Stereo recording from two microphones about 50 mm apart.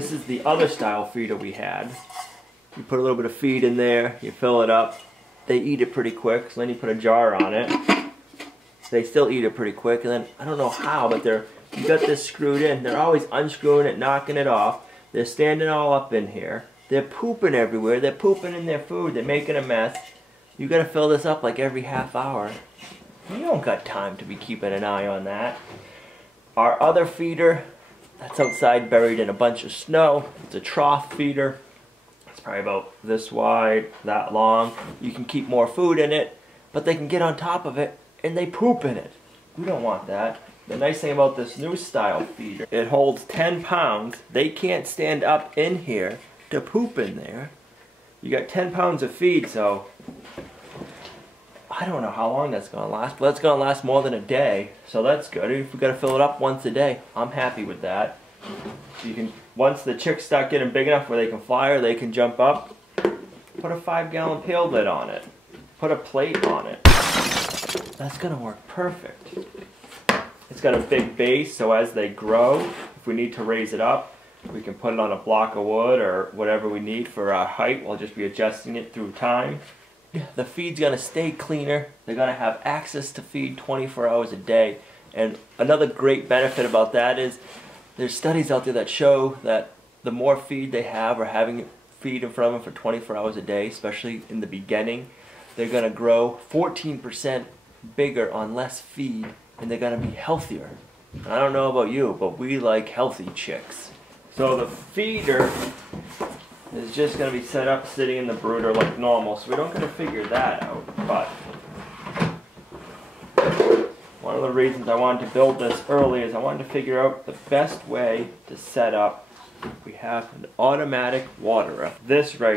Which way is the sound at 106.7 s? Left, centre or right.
Right.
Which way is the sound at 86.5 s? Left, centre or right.
Centre.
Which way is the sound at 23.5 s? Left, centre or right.
Right.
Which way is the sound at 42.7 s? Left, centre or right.
Right.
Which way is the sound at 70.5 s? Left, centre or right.
Right.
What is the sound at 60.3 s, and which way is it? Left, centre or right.
Speech, right.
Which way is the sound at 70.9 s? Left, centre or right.
Right.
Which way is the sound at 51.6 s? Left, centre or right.
Centre.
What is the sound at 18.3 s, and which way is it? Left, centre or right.
Speech, centre.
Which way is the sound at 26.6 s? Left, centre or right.
Centre.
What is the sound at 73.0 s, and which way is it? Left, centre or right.
Speech, right.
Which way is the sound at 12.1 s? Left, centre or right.
Right.